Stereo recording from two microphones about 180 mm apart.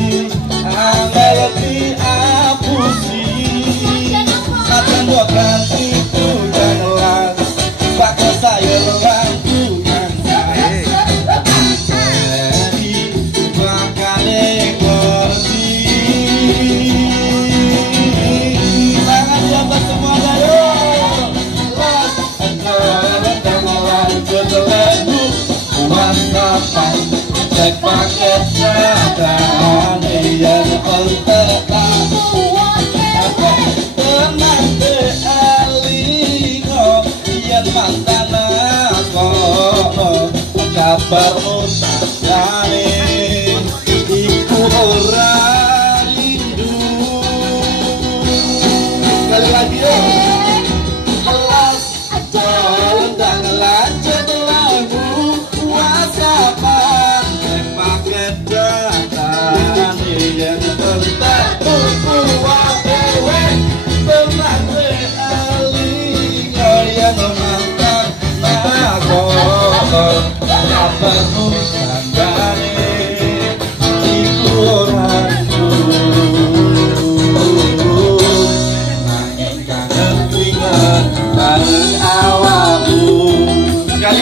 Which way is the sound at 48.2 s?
55° right (ahead or behind).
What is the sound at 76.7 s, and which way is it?
Music, 20° left (ahead or behind).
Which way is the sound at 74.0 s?
10° left (ahead or behind).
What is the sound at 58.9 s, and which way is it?
Music, 55° right (ahead or behind).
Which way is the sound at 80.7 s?
20° left (ahead or behind).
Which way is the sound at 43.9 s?
55° right (ahead or behind).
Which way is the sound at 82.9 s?
35° left (ahead or behind).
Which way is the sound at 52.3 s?
55° right (ahead or behind).